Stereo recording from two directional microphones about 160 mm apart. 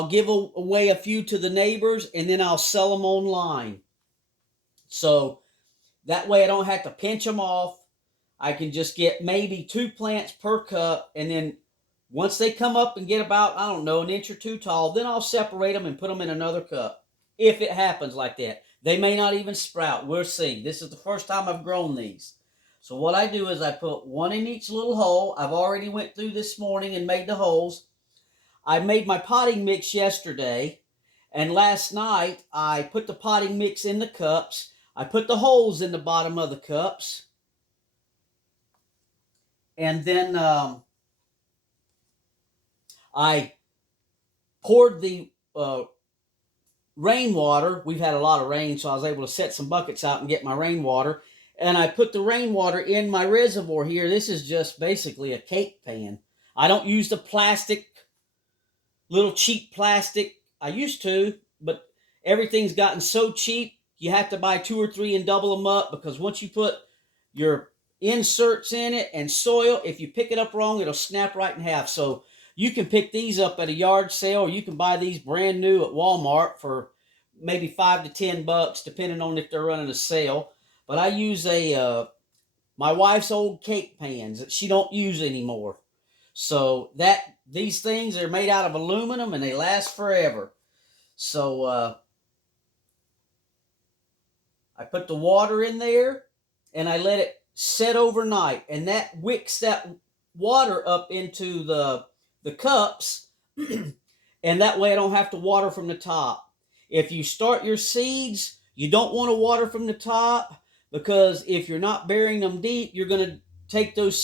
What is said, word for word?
I'll give away a few to the neighbors, and then I'll sell them online. So that way I don't have to pinch them off. I can just get maybe two plants per cup, and then once they come up and get about, I don't know, an inch or two tall, then I'll separate them and put them in another cup. If it happens like that. They may not even sprout. We'll see. This is the first time I've grown these. So what I do is I put one in each little hole. I've already went through this morning and made the holes. I made my potting mix yesterday. And last night I put the potting mix in the cups. I put the holes in the bottom of the cups. And then um, I poured the uh, rainwater. We've had a lot of rain, so I was able to set some buckets out and get my rainwater. And I put the rainwater in my reservoir here. This is just basically a cake pan. I don't use the plastic, little cheap plastic. I used to, but everything's gotten so cheap, you have to buy two or three and double them up, because once you put your inserts in it and soil, if you pick it up wrong, it'll snap right in half. So you can pick these up at a yard sale, or you can buy these brand new at Walmart for maybe five to ten bucks, depending on if they're running a sale. But I use a uh, my wife's old cake pans that she don't use anymore. So that these things are made out of aluminum and they last forever. So uh, I put the water in there and I let it set overnight, and that wicks that water up into the the cups, and that way I don't have to water from the top. If you start your seeds, you don't want to water from the top, because if you're not burying them deep, you're going to take those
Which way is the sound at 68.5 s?
35° right (ahead or behind).